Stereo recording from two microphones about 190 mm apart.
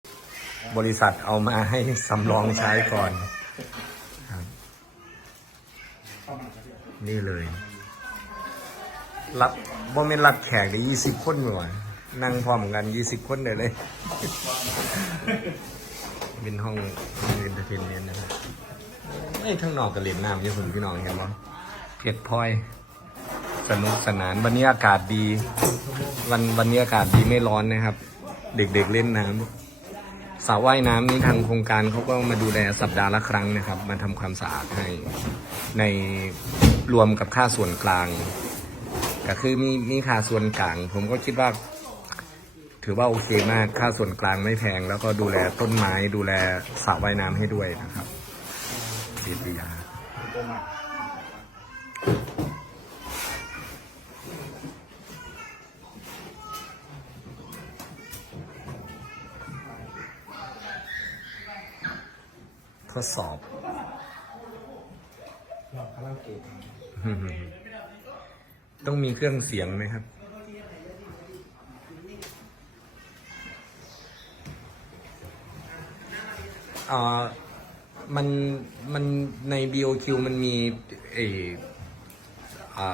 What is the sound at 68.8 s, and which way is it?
Speech, 10° left (ahead or behind).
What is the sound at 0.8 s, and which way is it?
A man's voice, 10° left (ahead or behind).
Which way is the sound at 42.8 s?
10° left (ahead or behind).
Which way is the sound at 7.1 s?
10° left (ahead or behind).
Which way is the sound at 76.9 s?
15° left (ahead or behind).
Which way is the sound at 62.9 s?
15° left (ahead or behind).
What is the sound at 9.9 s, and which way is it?
A man's voice, 15° left (ahead or behind).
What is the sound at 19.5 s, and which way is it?
Speech, 25° left (ahead or behind).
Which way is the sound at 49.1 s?
10° left (ahead or behind).